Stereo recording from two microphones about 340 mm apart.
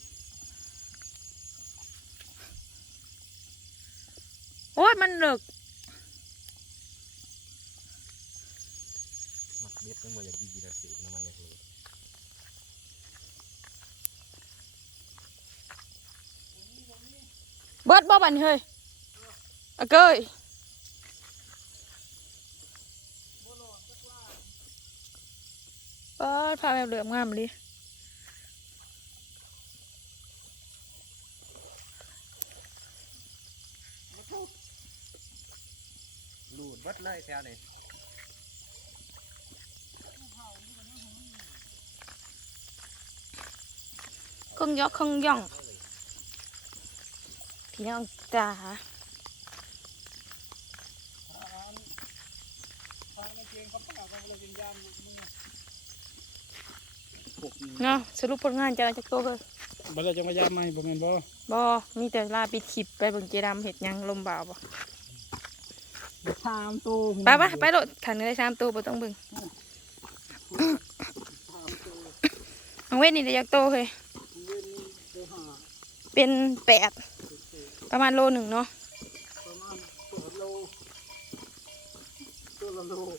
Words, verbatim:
โอ้ยมันเลิกมักเบ็ดมันมาจากดีนะสิมันมาจากเลยเบิดบ่บันเฮ้ยอะเกยเออพาแบบเหลือมงามเลยลูดบัดเลยแถวนี้คงยอกคงย่องพี่น้องจ้าเนาะสรุปผลงานจะจะโตเลยบ่ได้จะมายามไหมบ่แม่นบ่บ่มีแต่ลาปิดคลิปไปเบิ่งเจดำเห็ดยังลมบ่าวบ่สามตัวไปปะไปโดดขันได้สามตัวบ่ต้องเบิ่งน้องเวทนี่ได้ยักโตเลยเป็นแปดประมาณโลหนึ่งเนาะประมาณโลตัวละโล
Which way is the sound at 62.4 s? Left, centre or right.
Centre.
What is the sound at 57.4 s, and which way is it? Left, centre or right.
Speech, centre.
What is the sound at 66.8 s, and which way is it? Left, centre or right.
Speech, centre.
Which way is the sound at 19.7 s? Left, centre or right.
Centre.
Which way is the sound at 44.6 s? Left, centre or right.
Centre.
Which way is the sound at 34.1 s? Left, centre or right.
Right.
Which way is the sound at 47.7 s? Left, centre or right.
Centre.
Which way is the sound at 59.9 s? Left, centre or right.
Left.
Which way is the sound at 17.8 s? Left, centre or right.
Centre.